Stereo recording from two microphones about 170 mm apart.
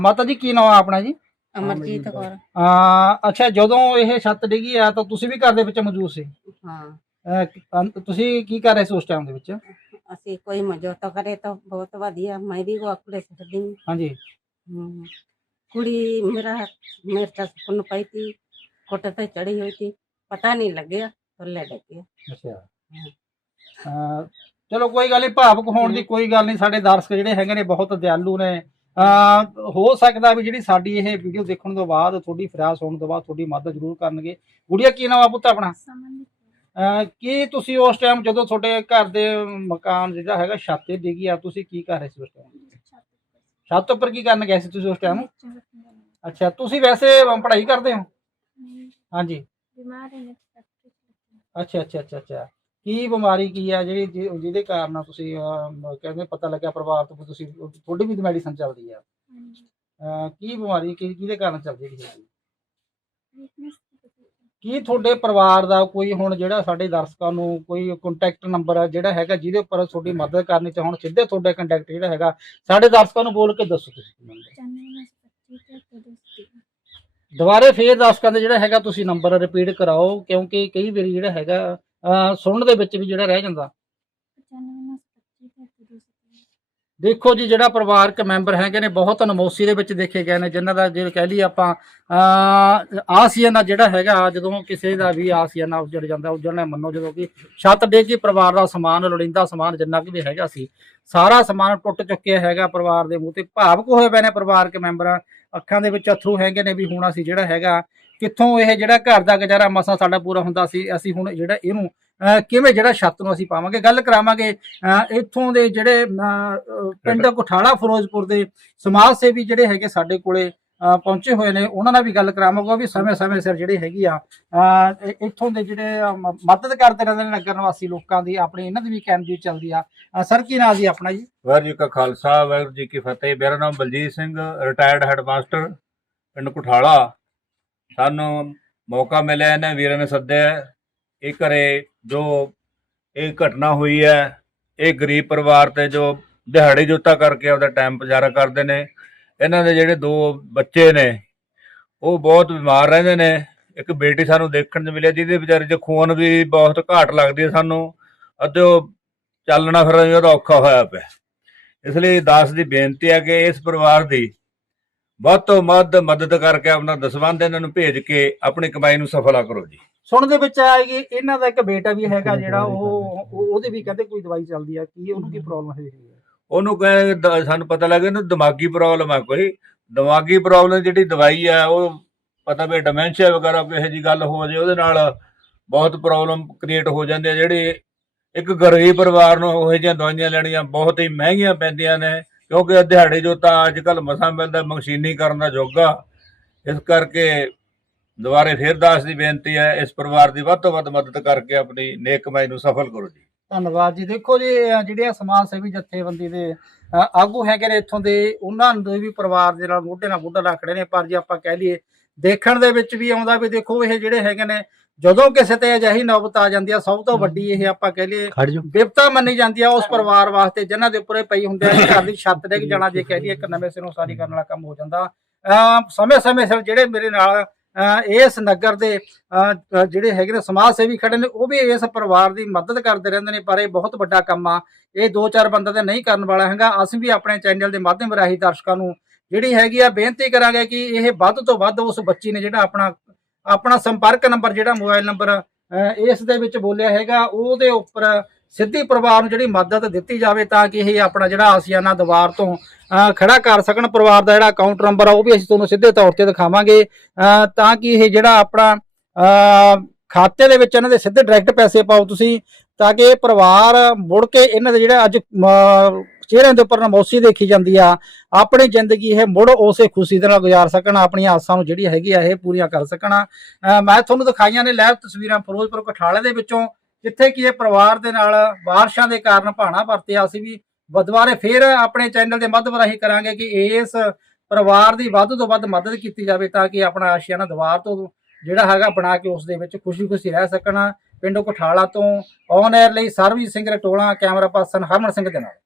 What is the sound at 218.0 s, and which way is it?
Speech, 20° right (ahead or behind).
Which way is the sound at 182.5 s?
5° left (ahead or behind).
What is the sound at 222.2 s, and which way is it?
Speech, 5° right (ahead or behind).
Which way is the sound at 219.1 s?
5° right (ahead or behind).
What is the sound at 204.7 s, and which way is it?
Speech, 10° right (ahead or behind).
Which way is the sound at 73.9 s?
5° right (ahead or behind).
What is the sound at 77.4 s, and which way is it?
Speech, centre (ahead or behind).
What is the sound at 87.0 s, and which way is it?
Speech, 10° left (ahead or behind).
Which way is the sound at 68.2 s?
5° left (ahead or behind).